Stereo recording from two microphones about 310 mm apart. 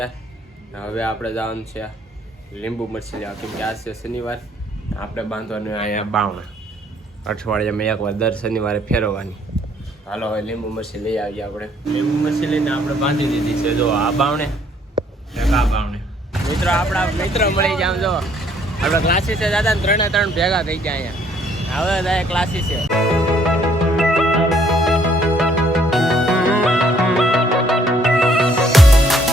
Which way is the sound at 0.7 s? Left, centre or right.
Centre.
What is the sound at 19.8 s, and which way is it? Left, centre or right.
Speech, centre.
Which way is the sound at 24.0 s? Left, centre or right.
Centre.